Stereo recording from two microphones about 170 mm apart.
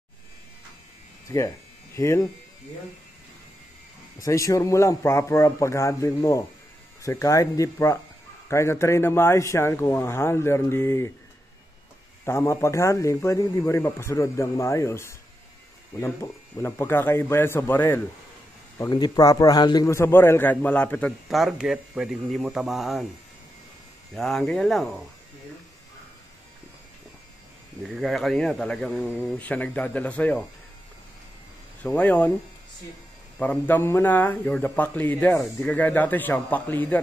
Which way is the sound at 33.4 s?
10° left (ahead or behind).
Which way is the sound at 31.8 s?
10° left (ahead or behind).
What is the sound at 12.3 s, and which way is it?
Speech, 15° left (ahead or behind).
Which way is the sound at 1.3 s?
20° left (ahead or behind).